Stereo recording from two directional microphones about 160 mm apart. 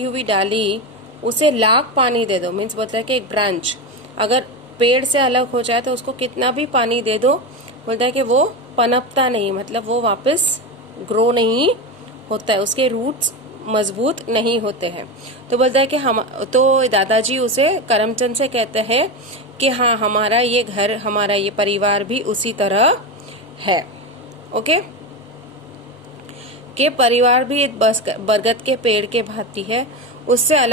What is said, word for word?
हुई डाली उसे लाख पानी दे दो, मीन्स बोलता है कि एक ब्रांच अगर पेड़ से अलग हो जाए तो उसको कितना भी पानी दे दो, बोलता है कि वो पनपता नहीं, मतलब वो वापस ग्रो नहीं होता है, उसके रूट्स मजबूत नहीं होते हैं। तो बोलता है कि हम तो दादाजी उसे करमचंद से कहते हैं कि हाँ हमारा ये घर, हमारा ये परिवार भी उसी तरह है। ओके, के परिवार भी एक बरगद के पेड़ के भांति है, उससे अलग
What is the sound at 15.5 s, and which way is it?
A woman's voice, 35° right (ahead or behind).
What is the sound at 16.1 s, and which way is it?
A woman's voice, 45° right (ahead or behind).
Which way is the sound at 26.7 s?
40° right (ahead or behind).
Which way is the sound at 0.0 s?
35° right (ahead or behind).